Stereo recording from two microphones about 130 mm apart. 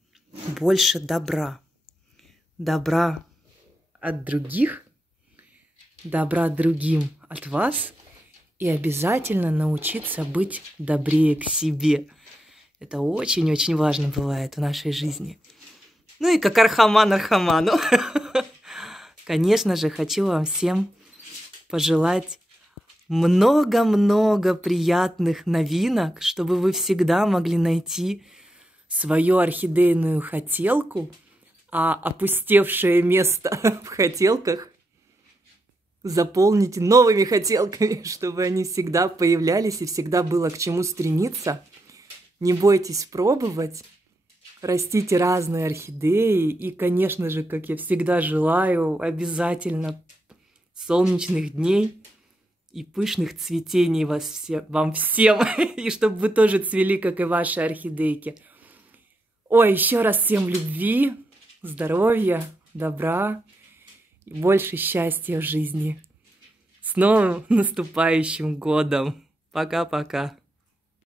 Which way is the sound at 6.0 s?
10° right (ahead or behind).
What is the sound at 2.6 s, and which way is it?
Speech, centre (ahead or behind).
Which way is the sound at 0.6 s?
Centre (ahead or behind).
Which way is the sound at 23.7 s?
Centre (ahead or behind).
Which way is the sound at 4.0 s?
10° right (ahead or behind).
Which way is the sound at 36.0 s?
25° right (ahead or behind).